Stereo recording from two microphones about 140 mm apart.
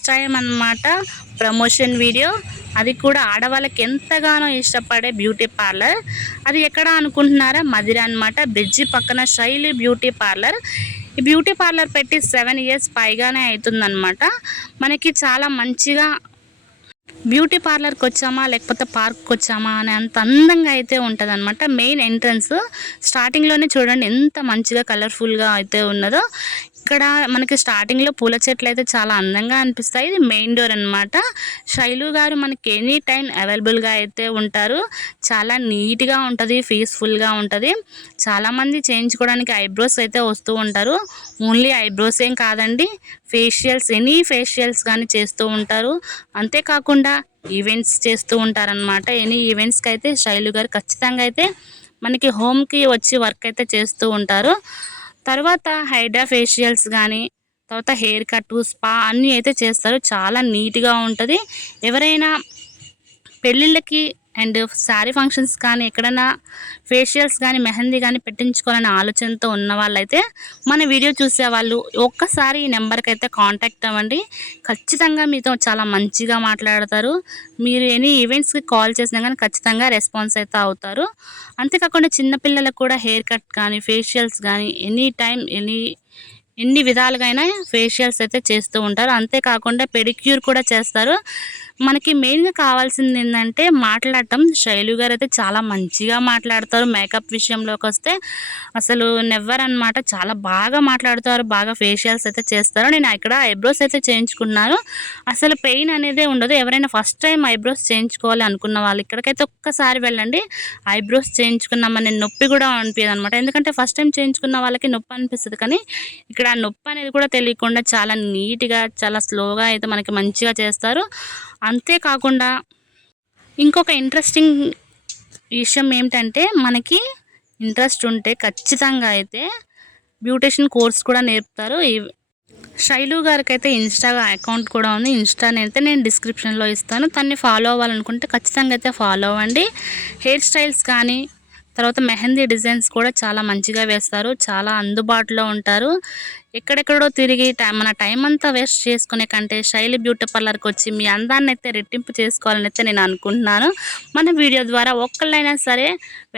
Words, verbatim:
Time అన్నమాట promotion video, అది కూడా ఆడవాళ్ళకి ఎంతగానో ఇష్టపడే బ్యూటీ పార్లర్. అది ఎక్కడ అనుకుంటున్నారా? మదిర అన్నమాట, బ్రిడ్జి పక్కన శైలి బ్యూటీ పార్లర్. ఈ బ్యూటీ పార్లర్ పెట్టి సెవెన్ ఇయర్స్ పైగానే అవుతుందన్నమాట. మనకి చాలా మంచిగా బ్యూటీ పార్లర్కి వచ్చామా లేకపోతే పార్క్కి వచ్చామా అని అంత అందంగా అయితే ఉంటుంది అనమాట. మెయిన్ ఎంట్రన్స్ స్టార్టింగ్లోనే చూడండి ఎంత మంచిగా కలర్ఫుల్గా అయితే ఉన్నదో. ఇక్కడ మనకి స్టార్టింగ్లో పూల చెట్లు అయితే చాలా అందంగా అనిపిస్తాయి. ఇది మెయిన్ డోర్ అనమాట. శైలు గారు మనకి ఎనీ టైం అవైలబుల్గా అయితే ఉంటారు. చాలా నీట్గా ఉంటుంది, పీస్ఫుల్గా ఉంటుంది. చాలామంది చేయించుకోవడానికి ఐబ్రోస్ అయితే వస్తూ ఉంటారు. ఓన్లీ ఐబ్రోస్ ఏం కాదండి, ఫేషియల్స్, ఎనీ ఫేషియల్స్ కానీ చేస్తూ ఉంటారు. అంతేకాకుండా ఈవెంట్స్ చేస్తూ ఉంటారనమాట. ఎనీ ఈవెంట్స్కి అయితే శైలు గారు ఖచ్చితంగా అయితే మనకి హోమ్కి వచ్చి వర్క్ అయితే చేస్తూ ఉంటారు. తర్వాత హైడ్రా ఫేషియల్స్ కానీ, తర్వాత హెయిర్ కట్, స్పా అన్నీ అయితే చేస్తారు. చాలా నీట్గా ఉంటుంది. ఎవరైనా పెళ్ళిళ్ళకి అండ్ శారీ ఫంక్షన్స్ కానీ ఎక్కడైనా ఫేషియల్స్ కానీ మెహందీ కానీ పెట్టించుకోవాలనే ఆలోచనతో ఉన్న వాళ్ళైతే మన వీడియో చూసే వాళ్ళు ఒక్కసారి ఈ నెంబర్కి అయితే కాంటాక్ట్ అవ్వండి. ఖచ్చితంగా మీతో చాలా మంచిగా మాట్లాడతారు. మీరు ఎనీ ఈవెంట్స్కి కాల్ చేసినా కానీ ఖచ్చితంగా రెస్పాన్స్ అయితే అవుతారు. అంతేకాకుండా చిన్నపిల్లలకు కూడా హెయిర్ కట్ కానీ ఫేషియల్స్ కానీ ఎనీ టైం ఎనీ ఎన్ని విధాలుగా ఫేషియల్స్ అయితే చేస్తూ ఉంటారు. అంతేకాకుండా పెడిక్యూర్ కూడా చేస్తారు. మనకి మెయిన్గా కావాల్సింది ఏంటంటే మాట్లాడటం. శైలు గారు అయితే చాలా మంచిగా మాట్లాడతారు. మేకప్ విషయంలోకి వస్తే అసలు నెవర్ అనమాట, చాలా బాగా మాట్లాడతారు, బాగా ఫేషియల్స్ అయితే చేస్తారు. నేను ఇక్కడ ఐబ్రోస్ అయితే చేయించుకున్నాను. అసలు పెయిన్ అనేదే ఉండదు. ఎవరైనా ఫస్ట్ టైం ఐబ్రోస్ చేయించుకోవాలి అనుకున్న వాళ్ళు ఇక్కడికైతే ఒక్కసారి వెళ్ళండి. ఐబ్రోస్ చేయించుకున్నామని నొప్పి కూడా అనిపించదు అనమాట. ఎందుకంటే ఫస్ట్ టైం చేయించుకున్న వాళ్ళకి నొప్పి అనిపిస్తుంది, కానీ ఇక్కడ నొప్పి అనేది కూడా తెలియకుండా చాలా నీట్గా చాలా స్లోగా అయితే మనకి మంచిగా చేస్తారు. అంతేకాకుండా ఇంకొక ఇంట్రెస్టింగ్ విషయం ఏమిటంటే మనకి ఇంట్రెస్ట్ ఉంటే ఖచ్చితంగా అయితే బ్యూటిషియన్ కోర్స్ కూడా నేర్పుతారు. శైలు గారికి అయితే ఇన్స్టా అకౌంట్ కూడా ఉంది. ఇన్స్టాని అయితే నేను డిస్క్రిప్షన్లో ఇస్తాను. తన్ని ఫాలో అవ్వాలనుకుంటే ఖచ్చితంగా అయితే ఫాలో అవ్వండి. హెయిర్ స్టైల్స్ కానీ తర్వాత మెహందీ డిజైన్స్ కూడా చాలా మంచిగా వేస్తారు. చాలా అందుబాటులో ఉంటారు. ఎక్కడెక్కడో తిరిగి మన టైం అంతా వేస్ట్ చేసుకునే కంటే శైలి బ్యూటీ పార్లర్కి వచ్చి మీ అందాన్ని అయితే రెట్టింపు చేసుకోవాలని అయితే నేను అనుకుంటున్నాను. మన వీడియో ద్వారా ఒక్కళ్ళైనా సరే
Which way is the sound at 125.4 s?
15° left (ahead or behind).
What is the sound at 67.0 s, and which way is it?
Speech, 15° left (ahead or behind).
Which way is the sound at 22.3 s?
15° left (ahead or behind).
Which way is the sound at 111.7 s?
10° left (ahead or behind).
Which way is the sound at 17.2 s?
20° left (ahead or behind).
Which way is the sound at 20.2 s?
5° left (ahead or behind).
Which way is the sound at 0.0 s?
15° left (ahead or behind).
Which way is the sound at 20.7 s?
20° left (ahead or behind).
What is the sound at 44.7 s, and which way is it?
Speech, 15° left (ahead or behind).